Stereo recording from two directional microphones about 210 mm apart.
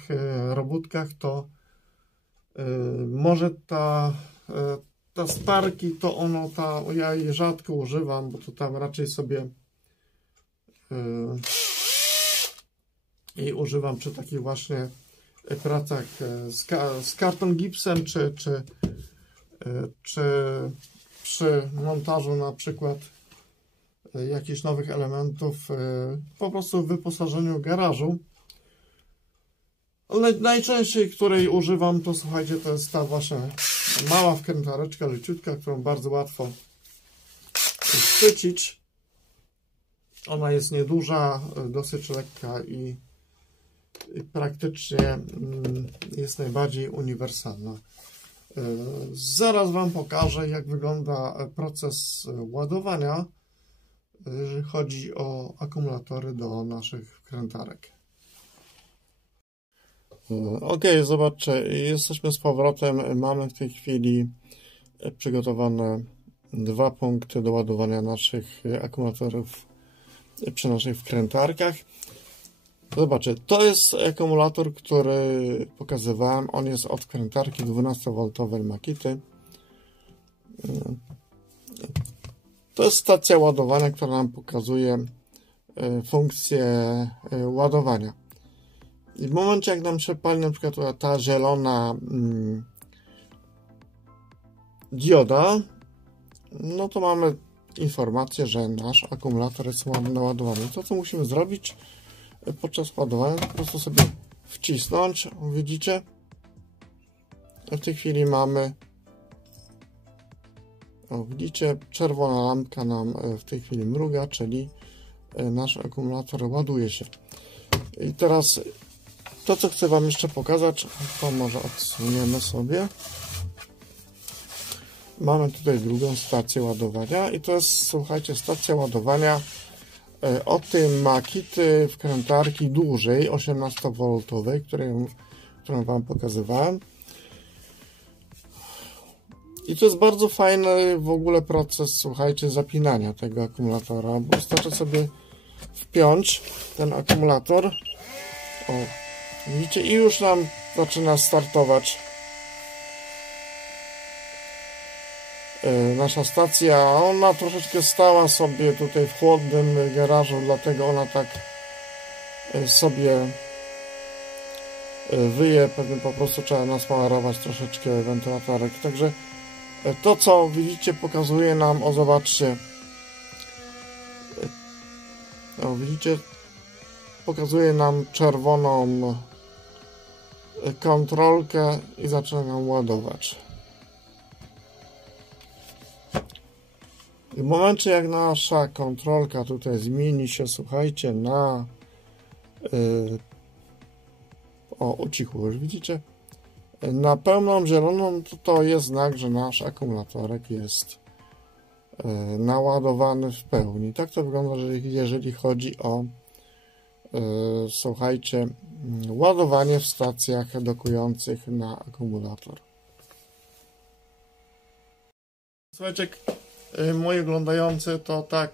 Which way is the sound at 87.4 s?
25° right (ahead or behind).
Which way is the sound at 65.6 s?
25° right (ahead or behind).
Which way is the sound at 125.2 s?
25° right (ahead or behind).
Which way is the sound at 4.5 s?
10° left (ahead or behind).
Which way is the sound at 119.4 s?
25° right (ahead or behind).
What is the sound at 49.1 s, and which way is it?
Speech, 20° left (ahead or behind).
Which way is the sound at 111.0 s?
25° right (ahead or behind).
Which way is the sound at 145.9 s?
30° right (ahead or behind).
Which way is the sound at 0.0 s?
5° left (ahead or behind).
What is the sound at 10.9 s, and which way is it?
Speech, 10° left (ahead or behind).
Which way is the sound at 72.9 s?
25° right (ahead or behind).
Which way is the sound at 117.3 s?
25° right (ahead or behind).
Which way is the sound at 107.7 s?
25° right (ahead or behind).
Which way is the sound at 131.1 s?
25° right (ahead or behind).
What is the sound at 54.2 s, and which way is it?
Speech, 15° left (ahead or behind).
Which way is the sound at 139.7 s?
25° right (ahead or behind).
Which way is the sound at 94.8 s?
25° right (ahead or behind).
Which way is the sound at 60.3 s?
25° right (ahead or behind).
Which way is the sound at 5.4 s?
10° left (ahead or behind).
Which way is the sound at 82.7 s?
30° right (ahead or behind).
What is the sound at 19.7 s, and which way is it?
Speech, 10° left (ahead or behind).